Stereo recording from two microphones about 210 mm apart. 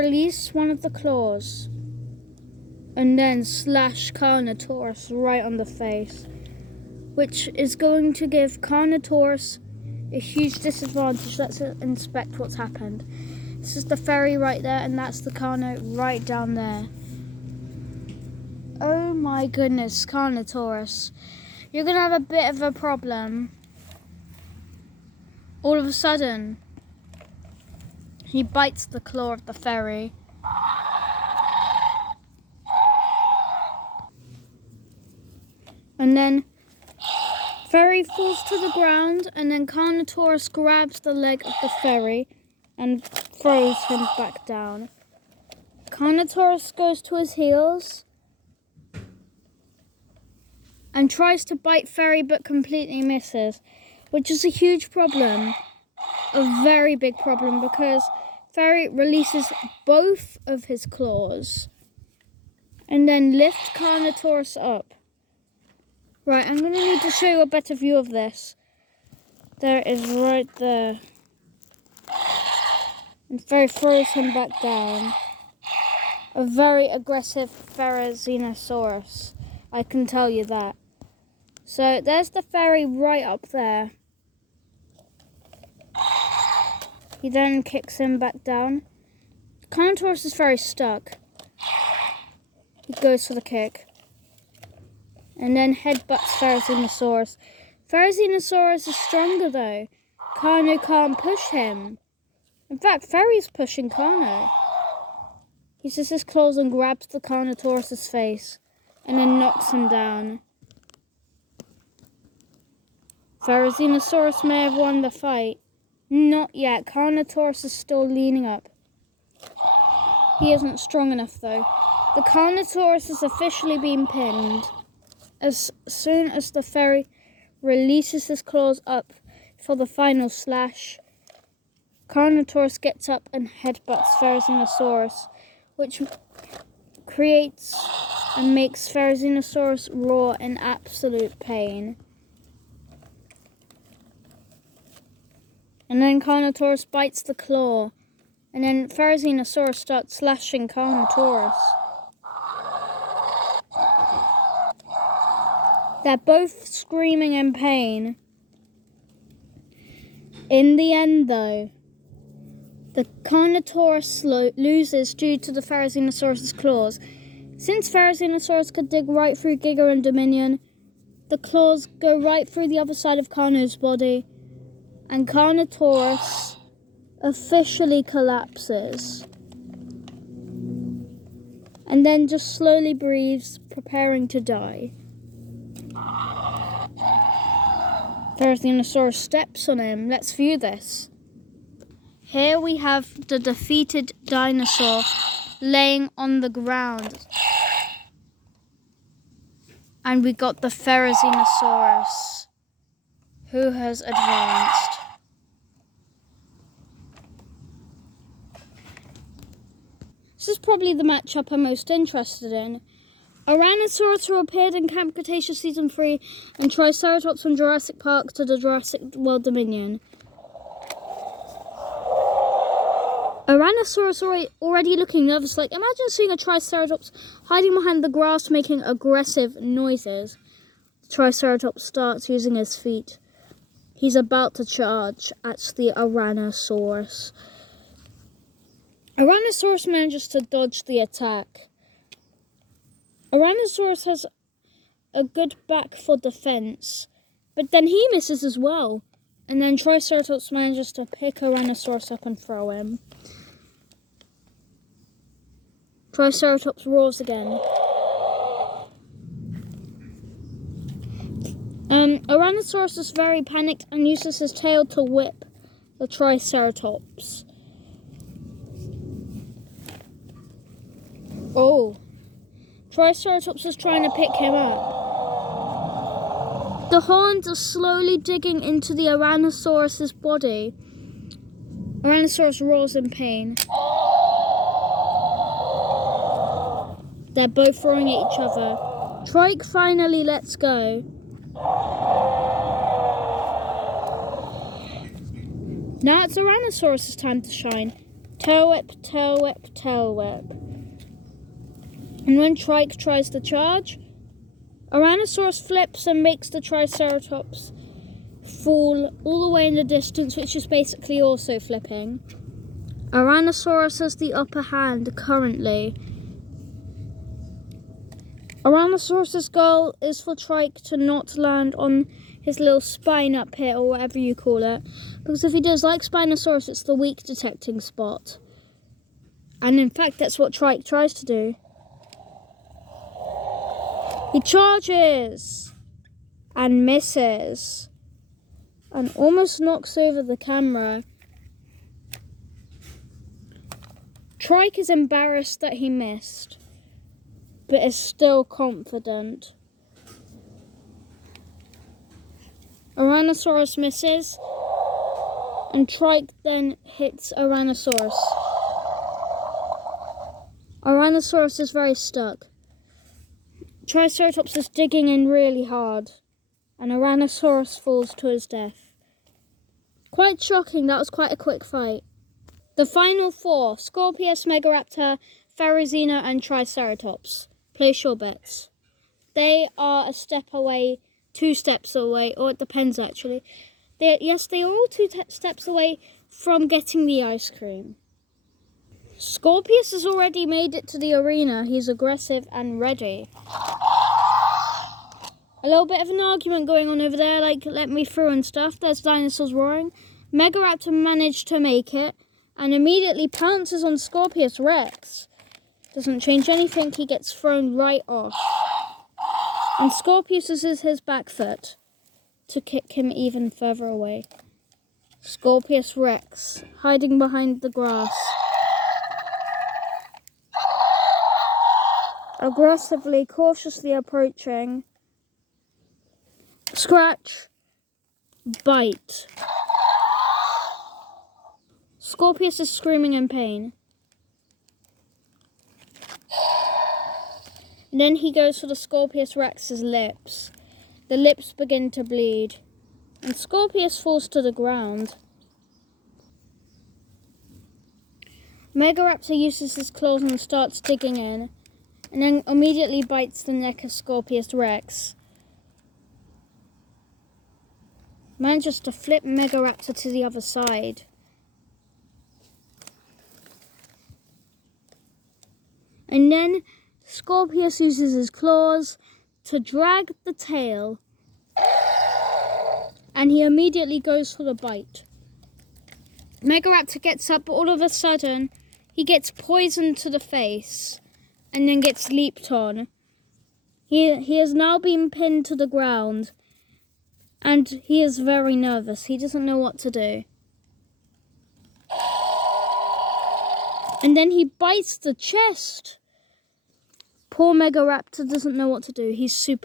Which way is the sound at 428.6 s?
25° right (ahead or behind).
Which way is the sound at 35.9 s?
35° right (ahead or behind).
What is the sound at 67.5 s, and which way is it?
A woman's voice, 35° right (ahead or behind).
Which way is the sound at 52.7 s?
65° right (ahead or behind).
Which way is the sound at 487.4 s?
25° right (ahead or behind).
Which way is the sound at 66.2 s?
45° right (ahead or behind).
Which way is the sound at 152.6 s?
10° right (ahead or behind).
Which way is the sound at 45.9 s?
40° right (ahead or behind).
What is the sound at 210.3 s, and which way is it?
Speech, 25° right (ahead or behind).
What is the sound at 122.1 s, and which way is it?
Speech, 40° right (ahead or behind).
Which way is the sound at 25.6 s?
10° left (ahead or behind).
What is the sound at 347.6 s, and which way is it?
A woman's voice, 30° right (ahead or behind).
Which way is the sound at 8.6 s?
45° right (ahead or behind).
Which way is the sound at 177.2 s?
25° right (ahead or behind).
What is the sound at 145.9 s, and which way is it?
Speech, 30° right (ahead or behind).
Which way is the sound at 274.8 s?
15° right (ahead or behind).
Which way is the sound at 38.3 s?
65° right (ahead or behind).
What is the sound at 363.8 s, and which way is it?
Speech, 35° right (ahead or behind).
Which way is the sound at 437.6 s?
25° right (ahead or behind).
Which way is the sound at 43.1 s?
25° right (ahead or behind).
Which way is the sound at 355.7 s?
25° right (ahead or behind).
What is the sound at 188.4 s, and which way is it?
A woman's voice, 30° right (ahead or behind).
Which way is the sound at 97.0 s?
25° right (ahead or behind).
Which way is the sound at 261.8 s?
30° right (ahead or behind).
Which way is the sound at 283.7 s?
15° right (ahead or behind).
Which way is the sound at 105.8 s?
30° right (ahead or behind).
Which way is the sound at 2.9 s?
50° right (ahead or behind).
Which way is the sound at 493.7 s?
30° right (ahead or behind).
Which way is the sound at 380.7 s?
30° right (ahead or behind).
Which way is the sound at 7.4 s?
60° right (ahead or behind).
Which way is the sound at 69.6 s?
40° right (ahead or behind).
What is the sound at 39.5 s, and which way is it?
Speech, 70° right (ahead or behind).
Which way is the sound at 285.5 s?
15° right (ahead or behind).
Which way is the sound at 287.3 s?
35° right (ahead or behind).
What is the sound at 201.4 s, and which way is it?
Speech, 25° right (ahead or behind).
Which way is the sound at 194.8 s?
30° right (ahead or behind).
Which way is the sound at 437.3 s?
40° right (ahead or behind).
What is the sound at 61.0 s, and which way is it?
Speech, 55° right (ahead or behind).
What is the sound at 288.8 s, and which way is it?
Speech, 10° right (ahead or behind).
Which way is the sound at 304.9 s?
30° right (ahead or behind).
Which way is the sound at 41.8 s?
35° right (ahead or behind).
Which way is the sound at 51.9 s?
60° right (ahead or behind).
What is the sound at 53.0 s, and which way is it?
A woman's voice, 35° right (ahead or behind).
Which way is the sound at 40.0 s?
45° right (ahead or behind).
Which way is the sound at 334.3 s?
30° right (ahead or behind).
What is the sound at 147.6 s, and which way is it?
Speech, 55° right (ahead or behind).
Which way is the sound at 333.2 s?
20° right (ahead or behind).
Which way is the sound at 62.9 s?
35° right (ahead or behind).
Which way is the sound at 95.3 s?
35° right (ahead or behind).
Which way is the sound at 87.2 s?
30° right (ahead or behind).